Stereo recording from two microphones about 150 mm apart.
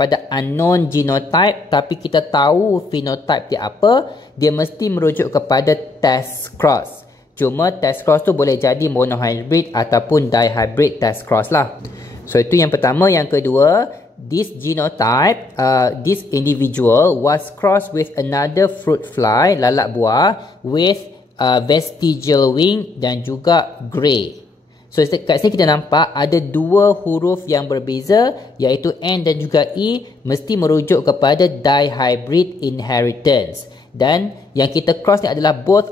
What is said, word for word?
pada unknown genotype, tapi kita tahu phenotype dia apa, dia mesti merujuk kepada test cross. Cuma test cross tu boleh jadi monohybrid ataupun dihybrid test cross lah. So itu yang pertama. Yang kedua, this genotype, uh, this individual was crossed with another fruit fly, lalat buah, with uh, vestigial wing dan juga grey. So kat sini kita nampak ada dua huruf yang berbeza, iaitu N dan juga E, mesti merujuk kepada dihybrid inheritance. Dan yang kita cross ni adalah both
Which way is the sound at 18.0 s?
20° left (ahead or behind).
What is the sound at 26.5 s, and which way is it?
Speech, 15° left (ahead or behind).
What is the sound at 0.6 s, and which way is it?
Speech, 20° left (ahead or behind).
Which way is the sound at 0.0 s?
30° left (ahead or behind).